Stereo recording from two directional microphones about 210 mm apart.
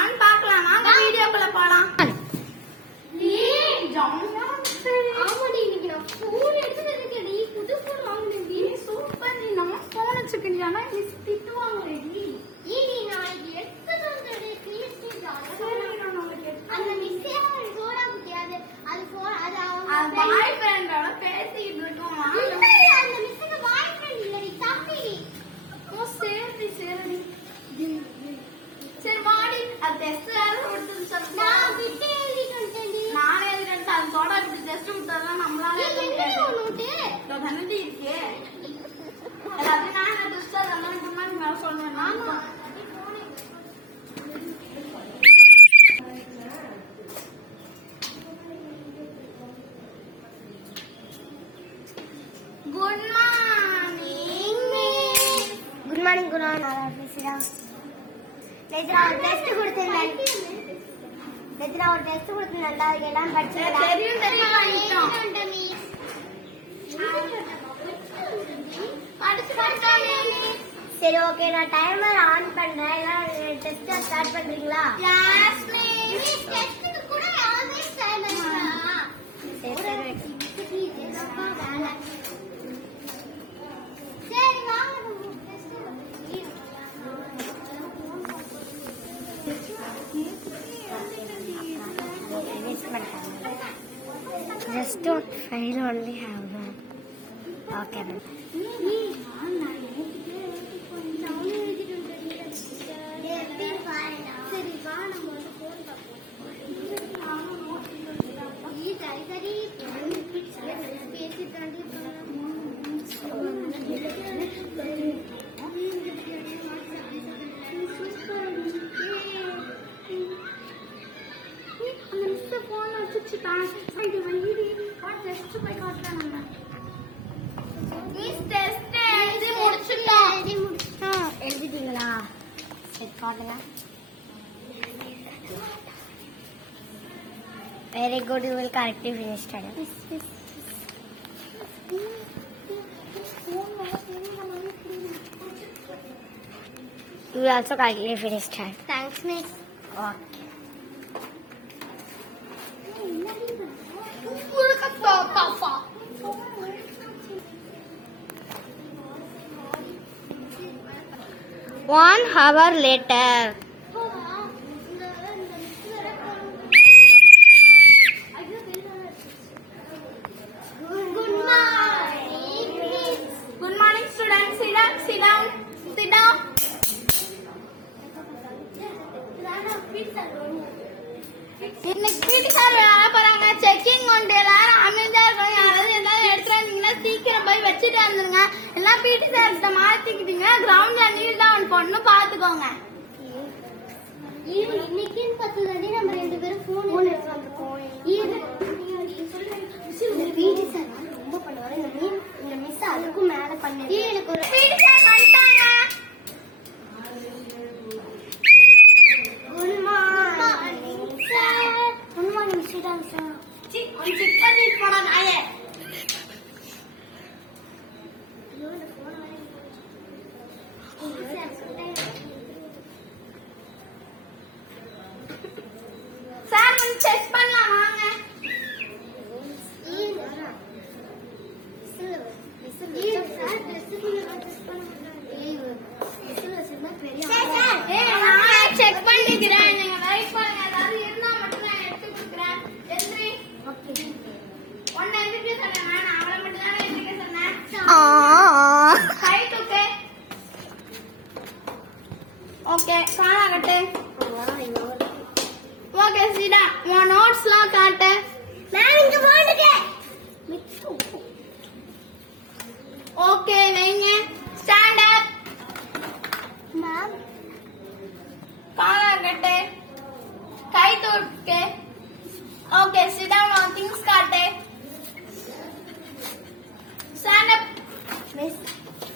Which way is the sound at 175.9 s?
15° left (ahead or behind).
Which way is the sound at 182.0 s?
15° left (ahead or behind).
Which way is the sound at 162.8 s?
Centre (ahead or behind).